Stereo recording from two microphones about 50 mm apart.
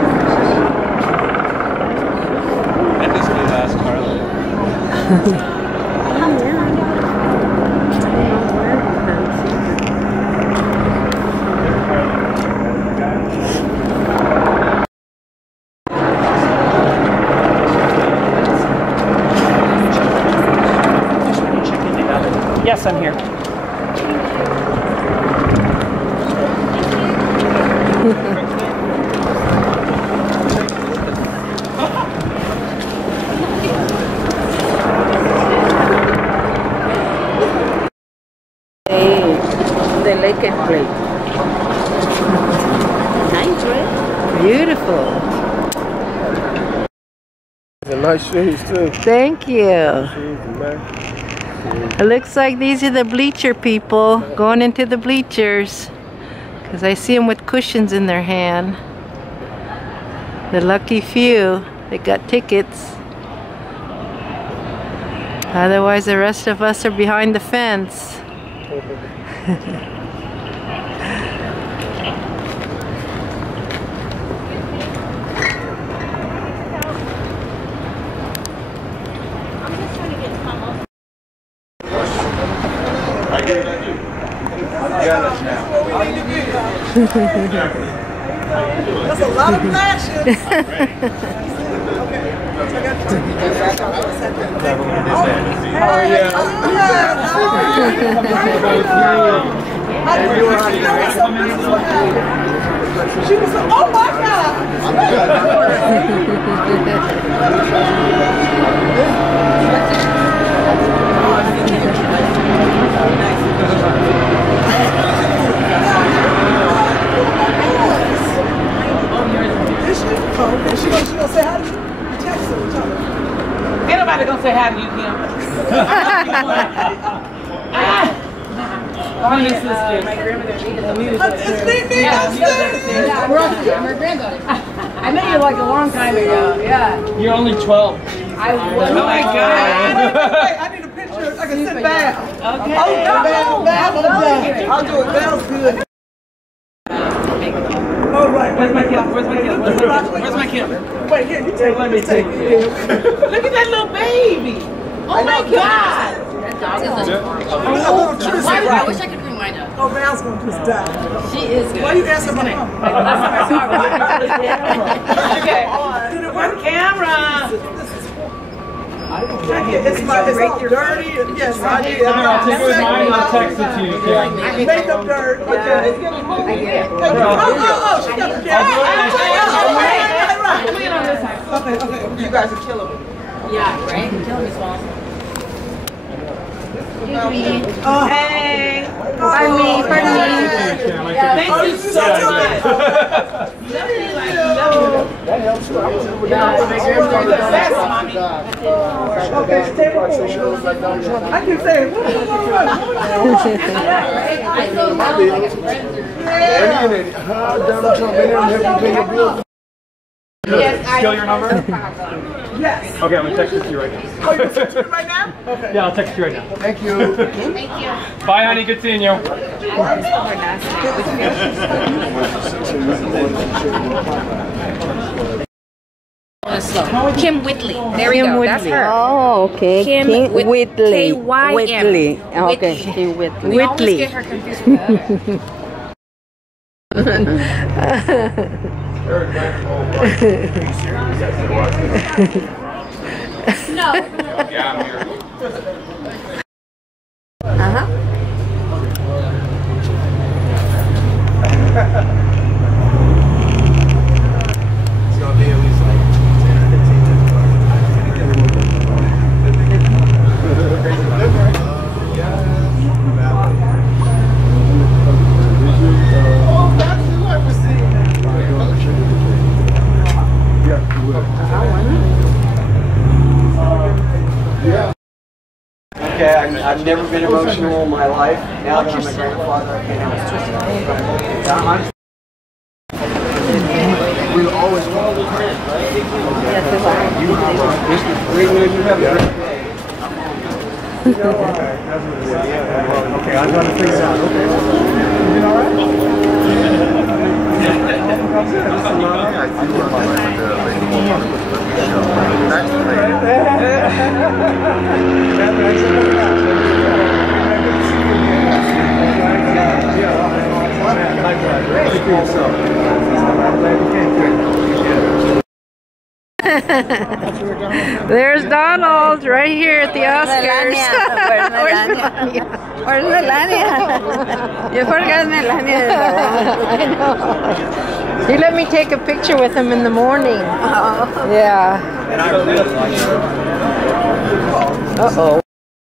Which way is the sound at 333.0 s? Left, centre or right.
Centre.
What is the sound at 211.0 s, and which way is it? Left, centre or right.
Speech, centre.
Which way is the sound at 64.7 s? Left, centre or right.
Centre.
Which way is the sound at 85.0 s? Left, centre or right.
Centre.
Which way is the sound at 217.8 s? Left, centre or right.
Right.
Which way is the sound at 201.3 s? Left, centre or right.
Right.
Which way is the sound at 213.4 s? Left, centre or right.
Left.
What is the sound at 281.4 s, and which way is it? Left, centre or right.
Speech, right.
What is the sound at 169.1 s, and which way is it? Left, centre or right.
Speech, centre.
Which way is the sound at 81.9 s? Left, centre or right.
Centre.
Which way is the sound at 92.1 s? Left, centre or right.
Centre.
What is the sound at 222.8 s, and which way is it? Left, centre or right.
A woman's voice, right.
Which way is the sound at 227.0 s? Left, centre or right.
Centre.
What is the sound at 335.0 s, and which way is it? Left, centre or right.
Speech, centre.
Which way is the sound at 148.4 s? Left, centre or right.
Centre.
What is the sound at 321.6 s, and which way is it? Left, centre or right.
A woman's voice, right.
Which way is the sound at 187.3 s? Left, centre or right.
Centre.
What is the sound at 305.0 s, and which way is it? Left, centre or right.
Vehicle, centre.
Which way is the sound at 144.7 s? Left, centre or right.
Centre.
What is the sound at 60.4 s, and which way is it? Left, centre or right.
Speech, centre.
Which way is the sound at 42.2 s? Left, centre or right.
Right.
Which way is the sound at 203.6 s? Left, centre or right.
Right.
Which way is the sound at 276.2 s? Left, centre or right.
Right.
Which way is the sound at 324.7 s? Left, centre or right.
Centre.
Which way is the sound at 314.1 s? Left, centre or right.
Centre.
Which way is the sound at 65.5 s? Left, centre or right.
Centre.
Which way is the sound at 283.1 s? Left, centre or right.
Right.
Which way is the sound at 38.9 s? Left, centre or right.
Right.